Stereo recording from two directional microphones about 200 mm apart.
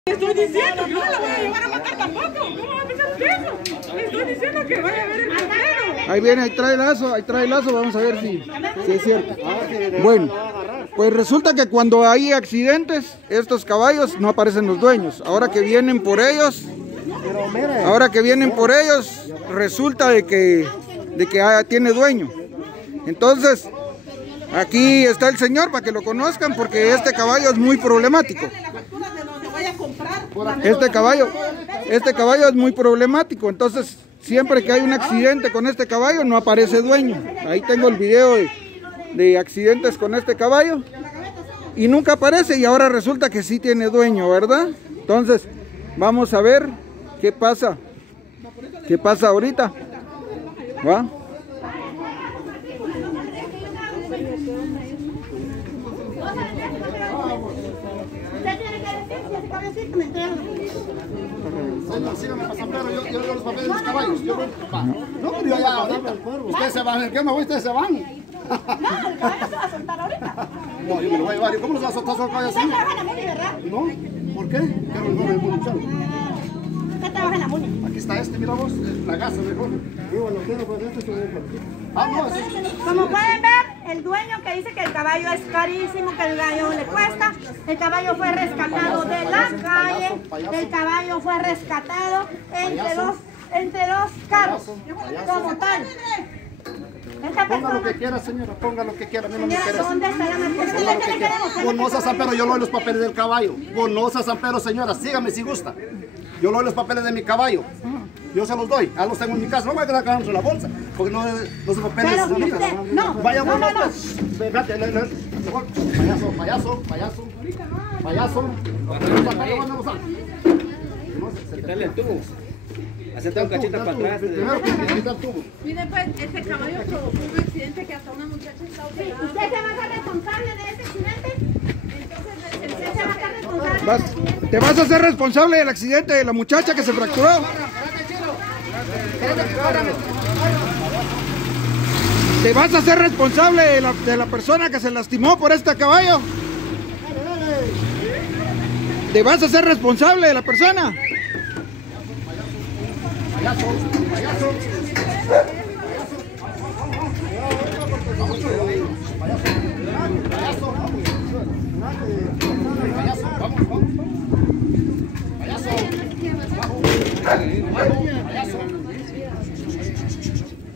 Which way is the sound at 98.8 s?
Centre (ahead or behind).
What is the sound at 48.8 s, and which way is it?
Speech, 10° right (ahead or behind).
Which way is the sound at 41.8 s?
5° right (ahead or behind).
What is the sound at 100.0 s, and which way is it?
A child's voice, 10° left (ahead or behind).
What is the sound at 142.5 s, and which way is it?
Speech, 25° right (ahead or behind).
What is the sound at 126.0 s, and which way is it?
Speech, 20° left (ahead or behind).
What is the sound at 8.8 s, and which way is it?
Speech, 35° right (ahead or behind).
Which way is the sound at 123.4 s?
55° right (ahead or behind).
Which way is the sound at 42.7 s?
5° right (ahead or behind).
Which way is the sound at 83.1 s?
15° left (ahead or behind).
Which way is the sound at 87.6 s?
20° left (ahead or behind).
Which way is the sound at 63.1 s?
20° left (ahead or behind).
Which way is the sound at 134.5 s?
20° right (ahead or behind).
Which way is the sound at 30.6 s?
Centre (ahead or behind).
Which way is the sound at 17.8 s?
15° right (ahead or behind).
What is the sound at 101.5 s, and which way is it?
Speech, centre (ahead or behind).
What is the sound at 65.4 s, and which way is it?
Speech, 20° left (ahead or behind).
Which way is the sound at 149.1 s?
30° right (ahead or behind).